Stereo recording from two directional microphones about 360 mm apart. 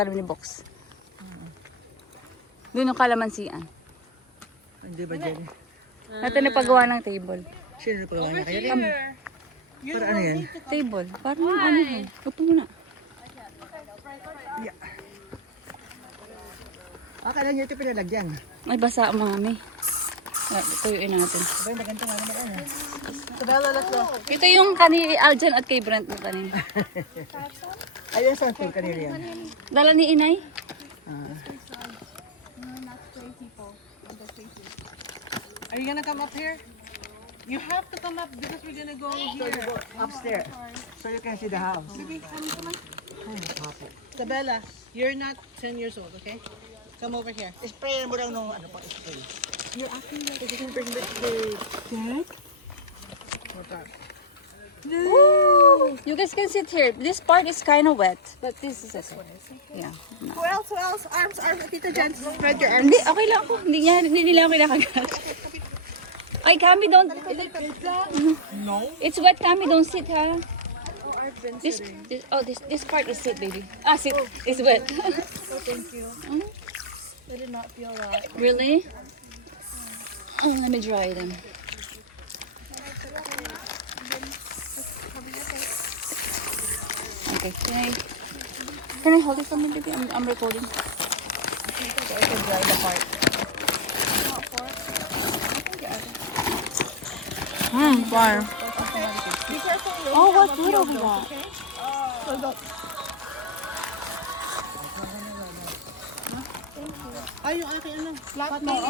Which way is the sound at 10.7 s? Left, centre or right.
Centre.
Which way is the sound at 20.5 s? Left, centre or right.
Centre.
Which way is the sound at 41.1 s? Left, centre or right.
Left.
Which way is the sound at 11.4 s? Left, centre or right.
Right.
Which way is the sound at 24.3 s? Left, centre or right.
Centre.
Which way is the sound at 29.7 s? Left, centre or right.
Centre.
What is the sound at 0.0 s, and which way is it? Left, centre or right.
Speech, centre.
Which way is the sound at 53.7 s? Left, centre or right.
Left.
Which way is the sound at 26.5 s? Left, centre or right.
Left.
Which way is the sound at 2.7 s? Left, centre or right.
Centre.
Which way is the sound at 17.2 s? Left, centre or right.
Right.